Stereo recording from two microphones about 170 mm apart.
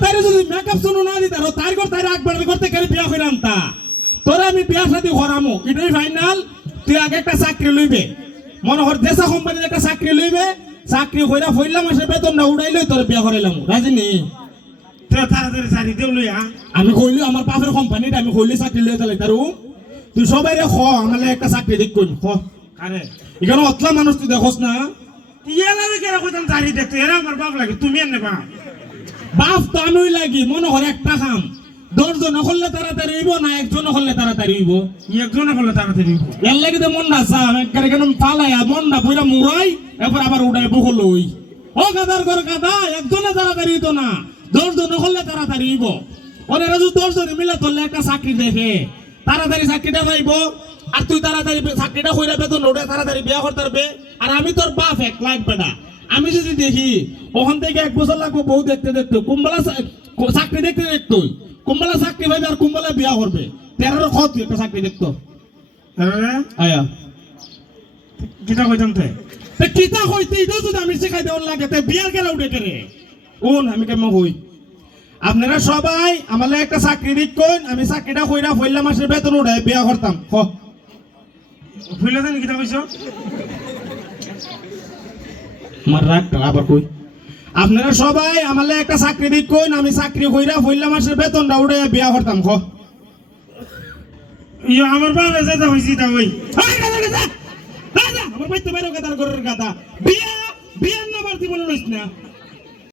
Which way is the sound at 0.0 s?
55° right (ahead or behind).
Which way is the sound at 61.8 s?
60° right (ahead or behind).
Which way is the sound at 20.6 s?
55° right (ahead or behind).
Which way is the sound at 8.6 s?
55° right (ahead or behind).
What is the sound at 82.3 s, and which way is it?
A man's voice, 55° right (ahead or behind).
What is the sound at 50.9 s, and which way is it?
A man's voice, 40° right (ahead or behind).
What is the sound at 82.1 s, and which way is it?
A man's voice, 55° right (ahead or behind).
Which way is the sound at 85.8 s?
55° right (ahead or behind).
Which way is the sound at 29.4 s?
60° right (ahead or behind).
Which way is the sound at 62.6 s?
60° right (ahead or behind).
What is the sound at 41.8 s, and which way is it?
A man's voice, 55° right (ahead or behind).